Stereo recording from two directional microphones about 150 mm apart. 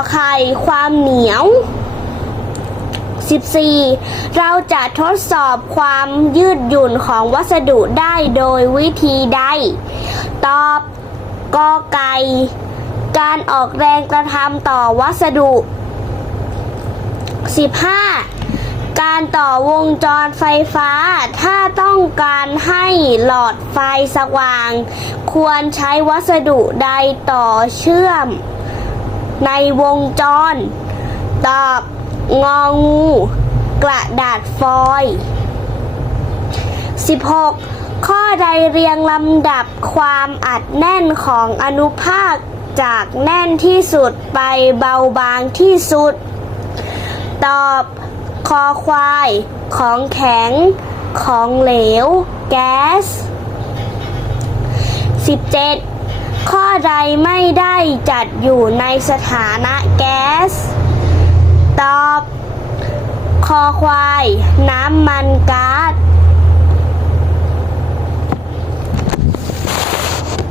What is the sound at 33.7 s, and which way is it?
A woman's voice, 25° right (ahead or behind).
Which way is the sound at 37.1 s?
25° right (ahead or behind).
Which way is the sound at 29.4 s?
25° right (ahead or behind).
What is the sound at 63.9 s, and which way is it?
A woman's voice, 25° right (ahead or behind).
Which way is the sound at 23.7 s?
25° right (ahead or behind).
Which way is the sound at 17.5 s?
25° right (ahead or behind).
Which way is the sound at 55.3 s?
20° right (ahead or behind).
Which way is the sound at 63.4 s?
25° right (ahead or behind).